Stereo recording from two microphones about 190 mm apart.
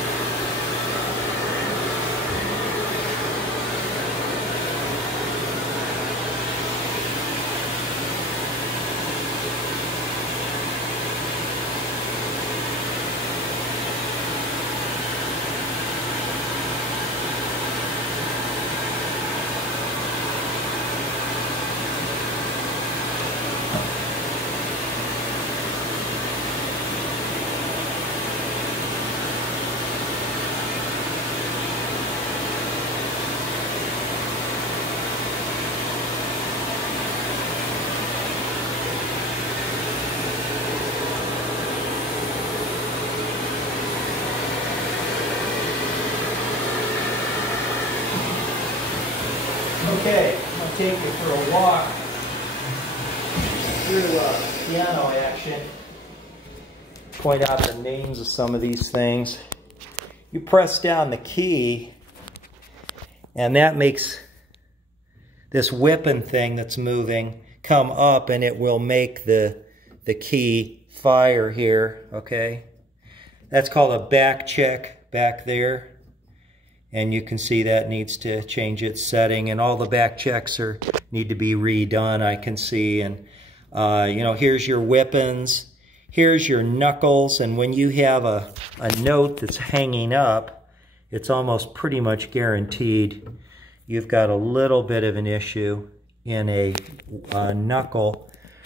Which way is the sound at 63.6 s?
10° right (ahead or behind).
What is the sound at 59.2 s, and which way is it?
Speech, 5° left (ahead or behind).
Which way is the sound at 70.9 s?
25° right (ahead or behind).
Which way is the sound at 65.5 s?
15° right (ahead or behind).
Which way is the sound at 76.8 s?
35° right (ahead or behind).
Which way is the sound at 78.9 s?
35° right (ahead or behind).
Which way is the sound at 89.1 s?
10° right (ahead or behind).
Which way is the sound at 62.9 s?
25° left (ahead or behind).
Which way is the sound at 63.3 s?
Centre (ahead or behind).